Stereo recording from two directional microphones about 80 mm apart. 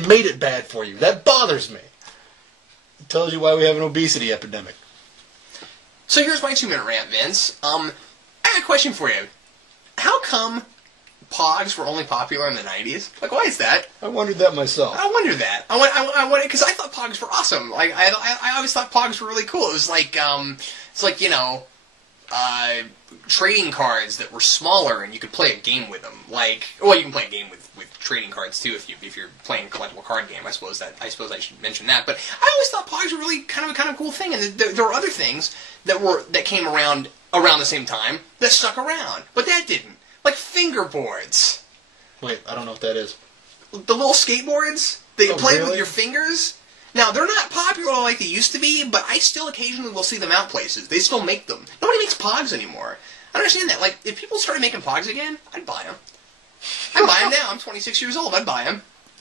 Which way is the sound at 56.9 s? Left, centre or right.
Right.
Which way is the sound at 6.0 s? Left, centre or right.
Right.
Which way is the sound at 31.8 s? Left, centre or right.
Right.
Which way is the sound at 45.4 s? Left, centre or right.
Right.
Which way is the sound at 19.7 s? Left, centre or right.
Right.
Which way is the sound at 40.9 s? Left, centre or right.
Right.